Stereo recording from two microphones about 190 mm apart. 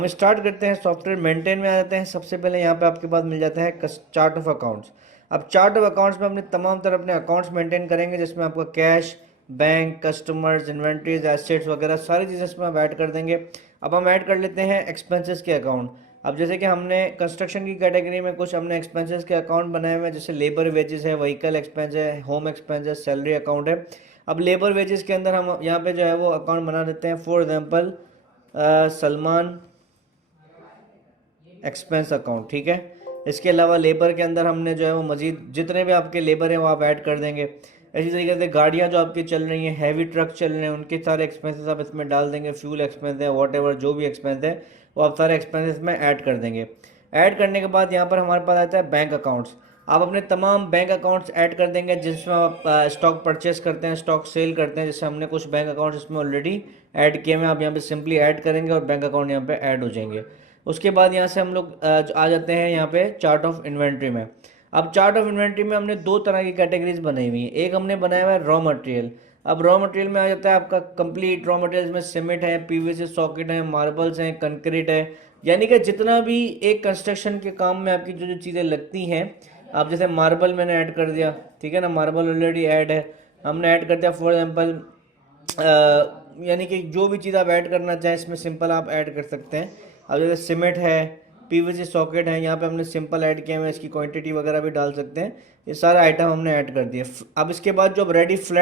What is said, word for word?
हम स्टार्ट करते हैं सॉफ्टवेयर मेंटेन में आ जाते हैं। सबसे पहले यहाँ पे आपके पास मिल जाता है चार्ट ऑफ अकाउंट्स। अब चार्ट ऑफ अकाउंट्स में अपने तमाम तरह अपने अकाउंट्स मेंटेन करेंगे, जिसमें आपका cash, bank, customers, inventories, assets वगैरह सारी चीज़ें इसमें आप ऐड कर देंगे। अब हम ऐड कर लेते हैं एक्सपेंसेस के अकाउंट। अब जैसे कि हमने कंस्ट्रक्शन की कैटेगरी में कुछ हमने एक्सपेंसेस के अकाउंट बनाए हुए हैं, जैसे लेबर वेजेस है, व्हीकल एक्सपेंस है, होम एक्सपेंस है, सैलरी अकाउंट है। अब लेबर वेजेस के अंदर हम यहाँ पे जो है वो अकाउंट बना देते हैं, for example Salman expense account, ठीक है। इसके अलावा लेबर के अंदर हमने जो है वो मजीद जितने भी आपके लेबर हैं वो आप ऐड कर देंगे। इसी तरीके से गाड़ियाँ जो आपकी चल रही हैं, हैवी ट्रक चल रहे हैं, उनके सारे एक्सपेंसेस आप इसमें डाल देंगे। फ्यूल एक्सपेंस है, वॉट एवर जो भी एक्सपेंस है वो आप सारे एक्सपेंसेस में ऐड कर देंगे। ऐड करने के बाद यहाँ पर हमारे पास आता है बैंक अकाउंट्स। आप अपने तमाम बैंक अकाउंट्स ऐड कर देंगे जिसमें आप स्टॉक परचेस करते हैं, स्टॉक सेल करते हैं। जैसे हमने कुछ बैंक अकाउंट्स इसमें ऑलरेडी ऐड किए हैं, आप यहाँ पे सिंपली ऐड करेंगे और बैंक अकाउंट यहाँ पे ऐड हो जाएंगे। उसके बाद यहाँ से हम लोग आ जाते हैं यहाँ पे चार्ट ऑफ इन्वेंट्री में। अब चार्ट ऑफ इन्वेंट्री में हमने दो तरह की कैटेगरीज बनाई हुई हैं। एक हमने बनाया हुआ है रॉ मटेरियल। अब रॉ मटेरियल में आ जाता है आपका कंप्लीट रॉ मटेरियल में सीमेंट है, पीवीसी सॉकेट है, मार्बल्स हैं, कंक्रीट है, यानी कि जितना भी एक कंस्ट्रक्शन के काम में आपकी जो जो चीज़ें लगती हैं। आप जैसे मार्बल मैंने ऐड कर दिया, ठीक है ना, मार्बल ऑलरेडी ऐड है, हमने ऐड कर दिया फॉर एग्जांपल, यानी कि जो भी चीज़ आप ऐड करना चाहें इसमें सिंपल आप ऐड कर सकते हैं। अब जैसे सीमेंट है, पीवीसी सॉकेट है, यहाँ पे हमने सिंपल ऐड किया है, इसकी क्वांटिटी वगैरह भी डाल सकते हैं। ये सारा आइटम हमने ऐड कर दिया। अब इसके बाद जो रेडी फ्लैट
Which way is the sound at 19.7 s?
40° right (ahead or behind).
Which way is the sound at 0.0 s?
40° right (ahead or behind).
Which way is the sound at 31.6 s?
40° right (ahead or behind).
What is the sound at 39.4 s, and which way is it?
A man's voice, 40° right (ahead or behind).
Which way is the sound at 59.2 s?
40° right (ahead or behind).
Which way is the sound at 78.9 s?
40° right (ahead or behind).